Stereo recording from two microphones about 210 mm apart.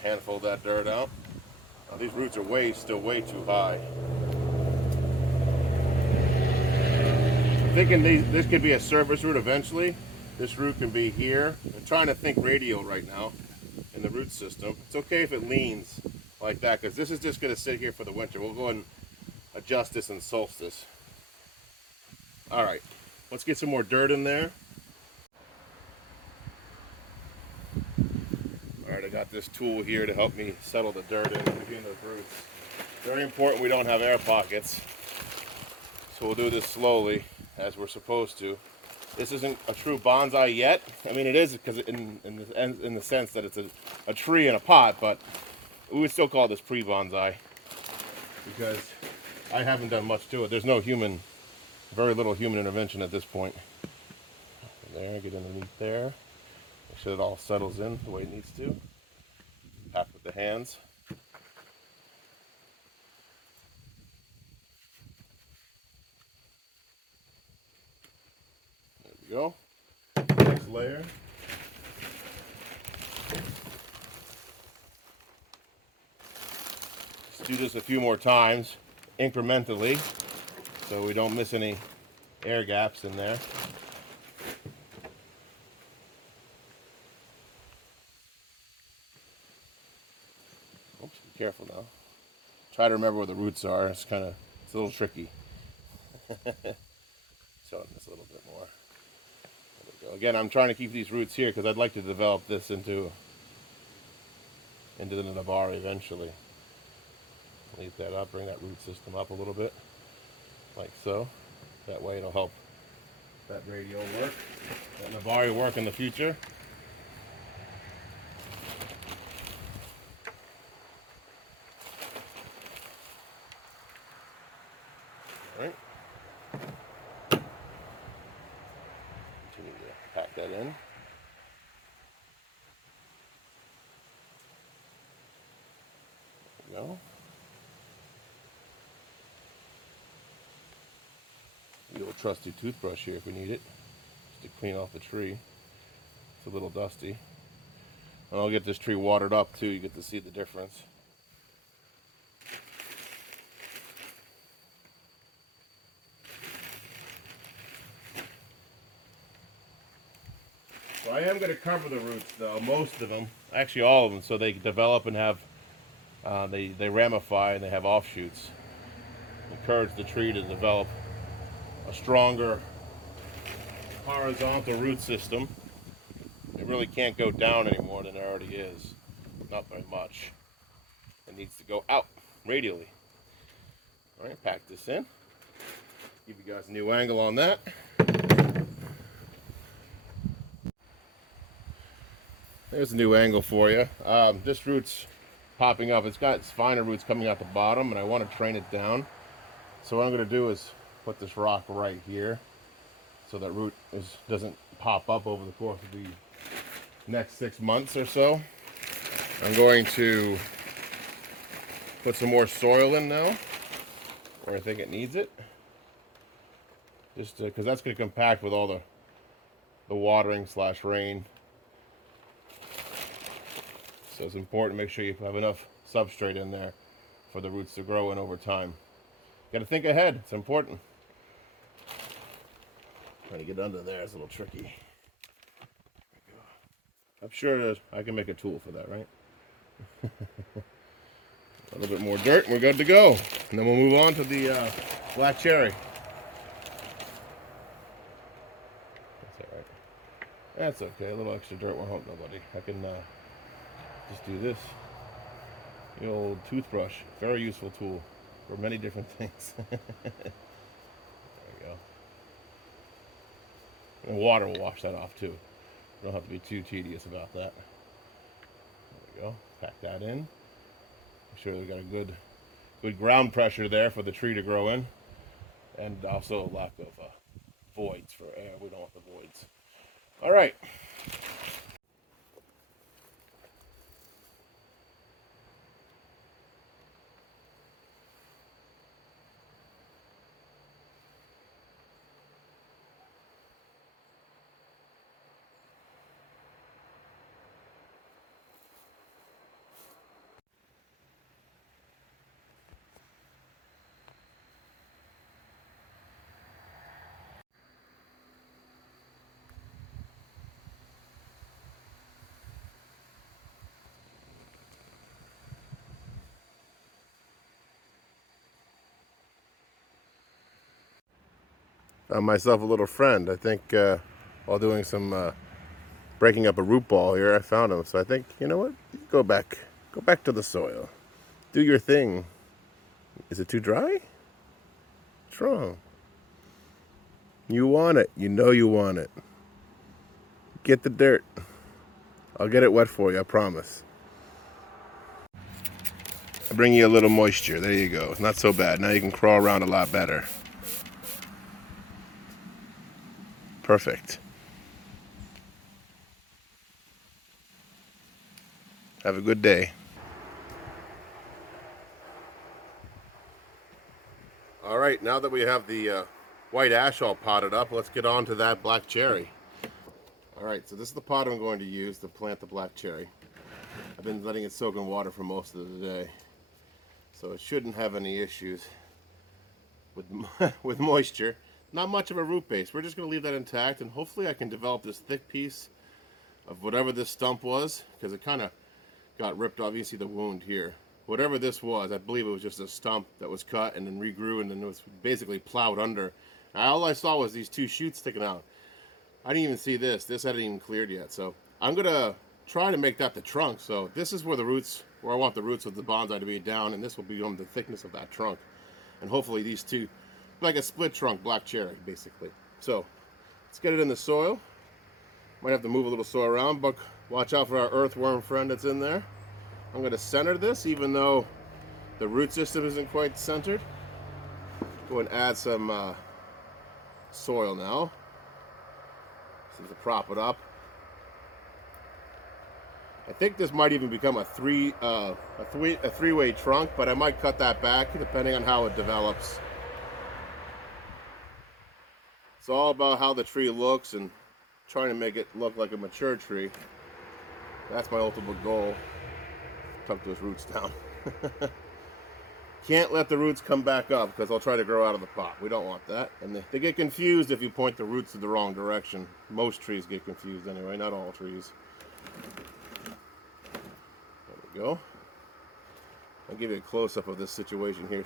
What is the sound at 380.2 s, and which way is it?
A man's voice, 15° right (ahead or behind).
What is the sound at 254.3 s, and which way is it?
Speech, 35° right (ahead or behind).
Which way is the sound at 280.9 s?
30° right (ahead or behind).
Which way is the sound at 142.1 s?
25° right (ahead or behind).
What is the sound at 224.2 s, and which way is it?
Speech, 40° right (ahead or behind).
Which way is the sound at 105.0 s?
30° right (ahead or behind).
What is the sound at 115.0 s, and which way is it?
Speech, 30° right (ahead or behind).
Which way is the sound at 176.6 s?
30° right (ahead or behind).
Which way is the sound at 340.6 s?
10° left (ahead or behind).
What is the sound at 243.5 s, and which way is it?
Speech, 60° right (ahead or behind).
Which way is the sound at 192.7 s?
75° right (ahead or behind).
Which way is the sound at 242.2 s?
45° right (ahead or behind).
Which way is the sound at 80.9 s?
30° right (ahead or behind).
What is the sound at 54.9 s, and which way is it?
Speech, 30° right (ahead or behind).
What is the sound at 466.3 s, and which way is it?
Speech, 15° right (ahead or behind).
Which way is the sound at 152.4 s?
40° right (ahead or behind).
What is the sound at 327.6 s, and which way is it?
Speech, 10° left (ahead or behind).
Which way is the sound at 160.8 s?
35° right (ahead or behind).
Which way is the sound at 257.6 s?
40° right (ahead or behind).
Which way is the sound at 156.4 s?
40° right (ahead or behind).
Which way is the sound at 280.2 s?
30° right (ahead or behind).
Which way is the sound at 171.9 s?
30° right (ahead or behind).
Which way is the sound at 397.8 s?
15° right (ahead or behind).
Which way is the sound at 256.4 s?
30° right (ahead or behind).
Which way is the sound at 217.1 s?
30° right (ahead or behind).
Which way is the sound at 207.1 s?
40° right (ahead or behind).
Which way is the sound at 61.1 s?
10° right (ahead or behind).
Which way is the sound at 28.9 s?
55° right (ahead or behind).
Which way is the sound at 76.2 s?
15° right (ahead or behind).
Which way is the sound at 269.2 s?
35° right (ahead or behind).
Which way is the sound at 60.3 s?
30° right (ahead or behind).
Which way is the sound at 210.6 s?
45° right (ahead or behind).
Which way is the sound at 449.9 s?
15° right (ahead or behind).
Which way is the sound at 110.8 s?
30° right (ahead or behind).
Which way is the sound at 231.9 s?
25° right (ahead or behind).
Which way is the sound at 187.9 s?
15° right (ahead or behind).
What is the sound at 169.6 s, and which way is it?
Speech, 30° right (ahead or behind).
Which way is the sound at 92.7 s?
25° right (ahead or behind).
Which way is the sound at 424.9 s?
15° right (ahead or behind).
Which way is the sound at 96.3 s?
25° right (ahead or behind).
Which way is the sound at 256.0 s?
45° right (ahead or behind).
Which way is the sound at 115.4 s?
45° right (ahead or behind).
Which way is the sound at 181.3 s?
30° right (ahead or behind).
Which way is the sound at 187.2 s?
50° right (ahead or behind).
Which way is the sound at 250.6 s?
30° right (ahead or behind).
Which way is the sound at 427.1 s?
15° right (ahead or behind).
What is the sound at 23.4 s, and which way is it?
Speech, 30° right (ahead or behind).